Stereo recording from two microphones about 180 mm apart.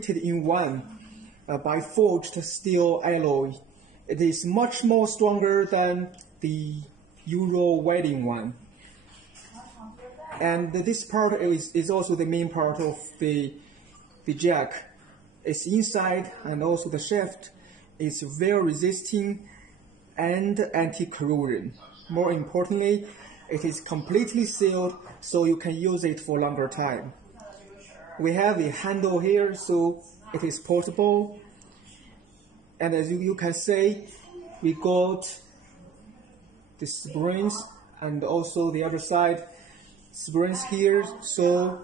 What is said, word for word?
in one uh, by forged steel alloy. It is much more stronger than the Euro welding one. And this part is, is also the main part of the, the jack. It's inside, and also the shaft is very resisting and anti-corrosion. More importantly, it is completely sealed, so you can use it for longer time. We have a handle here, so it is portable. And as you, you can see, we got the springs and also the other side springs here, so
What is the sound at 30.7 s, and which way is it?
Speech, 50° right (ahead or behind).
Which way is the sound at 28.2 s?
45° right (ahead or behind).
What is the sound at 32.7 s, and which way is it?
Speech, 45° right (ahead or behind).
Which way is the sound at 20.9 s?
45° right (ahead or behind).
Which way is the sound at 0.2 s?
45° right (ahead or behind).